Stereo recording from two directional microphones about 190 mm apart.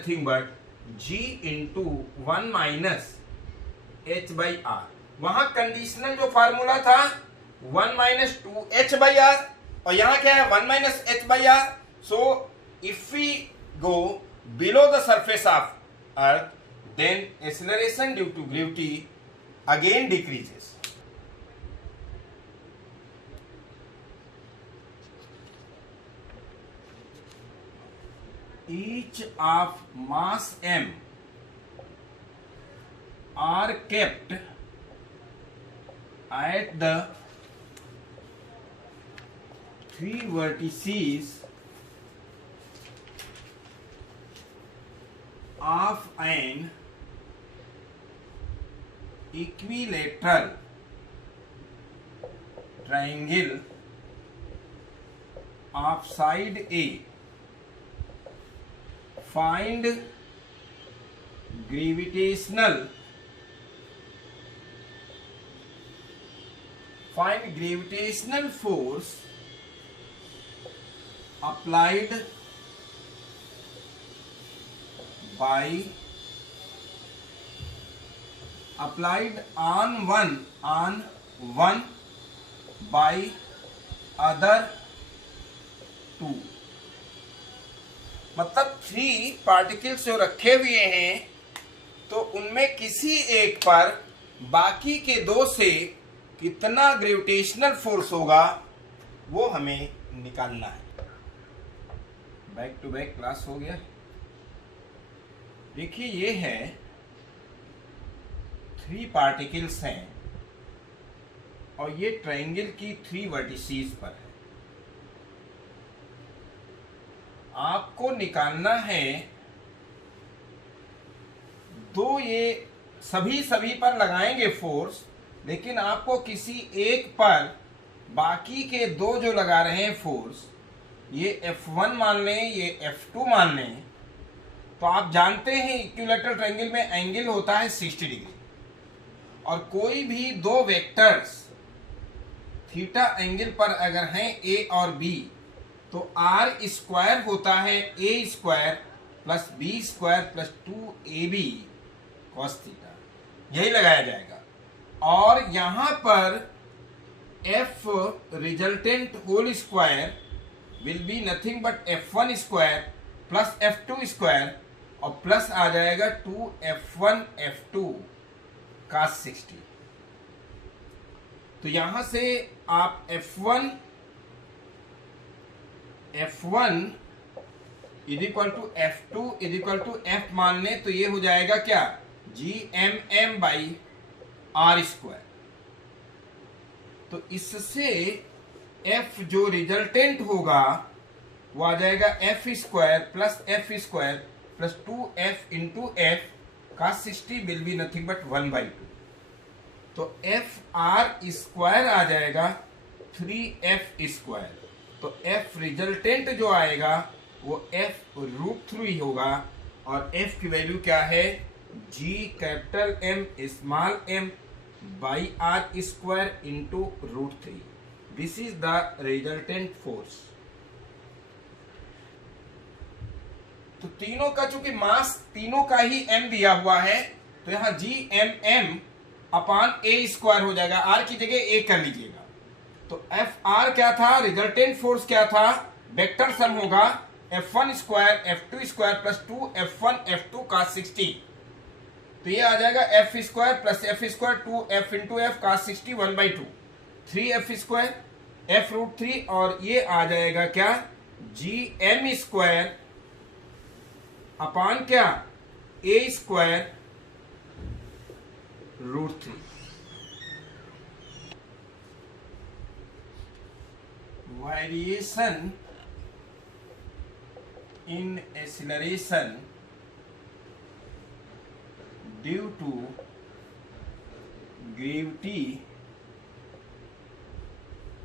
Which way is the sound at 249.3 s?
15° right (ahead or behind).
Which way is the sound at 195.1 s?
15° right (ahead or behind).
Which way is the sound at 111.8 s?
Centre (ahead or behind).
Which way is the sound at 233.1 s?
20° right (ahead or behind).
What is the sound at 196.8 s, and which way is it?
Speech, 15° right (ahead or behind).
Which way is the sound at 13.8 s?
25° left (ahead or behind).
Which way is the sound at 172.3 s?
20° right (ahead or behind).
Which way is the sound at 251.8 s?
15° right (ahead or behind).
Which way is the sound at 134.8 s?
10° right (ahead or behind).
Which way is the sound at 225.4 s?
10° right (ahead or behind).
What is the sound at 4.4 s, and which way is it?
Speech, 10° left (ahead or behind).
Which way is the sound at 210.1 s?
20° right (ahead or behind).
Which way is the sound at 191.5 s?
20° right (ahead or behind).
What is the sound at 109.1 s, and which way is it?
A man's voice, 5° right (ahead or behind).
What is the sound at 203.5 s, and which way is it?
Speech, 20° right (ahead or behind).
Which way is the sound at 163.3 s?
15° right (ahead or behind).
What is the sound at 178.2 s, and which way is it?
Speech, 25° right (ahead or behind).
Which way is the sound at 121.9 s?
10° right (ahead or behind).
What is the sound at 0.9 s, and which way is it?
Speech, 10° left (ahead or behind).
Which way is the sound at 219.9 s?
15° right (ahead or behind).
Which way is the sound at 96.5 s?
35° right (ahead or behind).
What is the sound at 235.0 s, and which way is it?
Speech, 20° right (ahead or behind).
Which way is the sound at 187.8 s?
20° right (ahead or behind).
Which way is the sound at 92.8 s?
15° right (ahead or behind).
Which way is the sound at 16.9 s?
25° left (ahead or behind).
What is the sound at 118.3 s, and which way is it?
Speech, 10° right (ahead or behind).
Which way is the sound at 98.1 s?
15° right (ahead or behind).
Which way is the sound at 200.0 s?
20° right (ahead or behind).